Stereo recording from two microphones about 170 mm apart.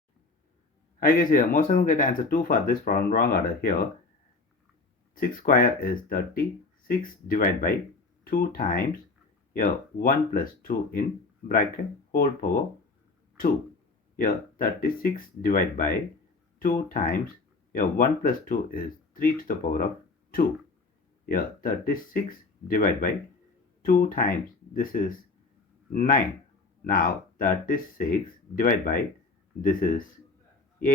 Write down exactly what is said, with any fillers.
I guess here most of them get answer two for this problem. Wrong order here. six square is thirty. six divided by two times here one plus two in bracket whole power two. Here thirty-six divided by two times here one plus two is three to the power of two. Here thirty-six divided by two times this is nine. Now thirty-six divided by this is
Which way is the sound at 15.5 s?
55° left (ahead or behind).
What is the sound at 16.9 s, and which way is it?
Speech, 55° left (ahead or behind).